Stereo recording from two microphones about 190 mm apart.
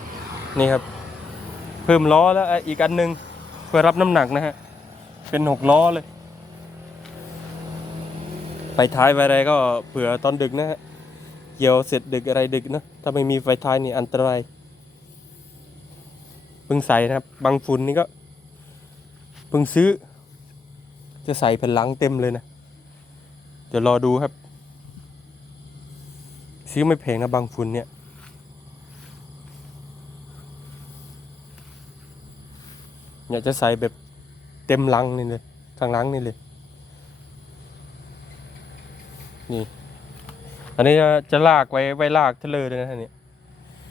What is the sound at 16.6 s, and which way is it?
A man's voice, 5° left (ahead or behind).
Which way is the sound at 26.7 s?
10° left (ahead or behind).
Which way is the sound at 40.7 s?
5° left (ahead or behind).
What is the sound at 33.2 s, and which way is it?
A man's voice, 20° left (ahead or behind).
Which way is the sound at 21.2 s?
25° left (ahead or behind).